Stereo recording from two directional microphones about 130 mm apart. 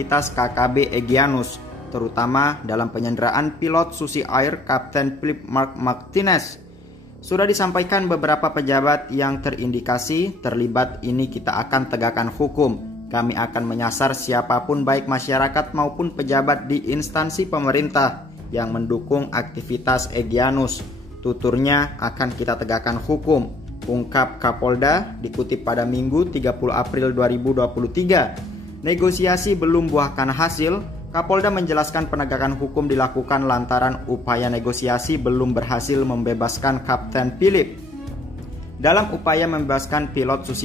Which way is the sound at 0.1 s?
20° left (ahead or behind).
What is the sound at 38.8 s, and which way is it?
Speech, 25° left (ahead or behind).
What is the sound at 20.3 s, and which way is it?
Speech, 30° left (ahead or behind).